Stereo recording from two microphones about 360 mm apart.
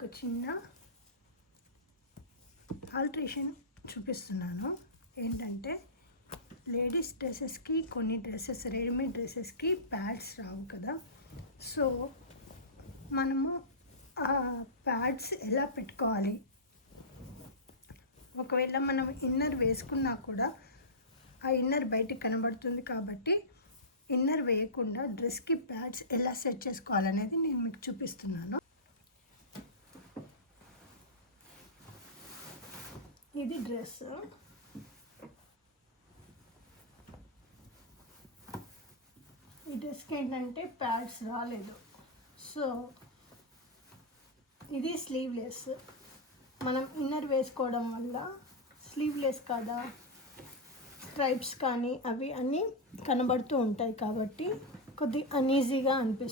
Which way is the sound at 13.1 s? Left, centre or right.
Left.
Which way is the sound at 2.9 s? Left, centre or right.
Left.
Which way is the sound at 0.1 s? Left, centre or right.
Left.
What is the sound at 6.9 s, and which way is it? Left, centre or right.
Speech, left.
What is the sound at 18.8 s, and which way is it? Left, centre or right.
A woman's voice, left.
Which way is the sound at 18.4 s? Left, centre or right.
Left.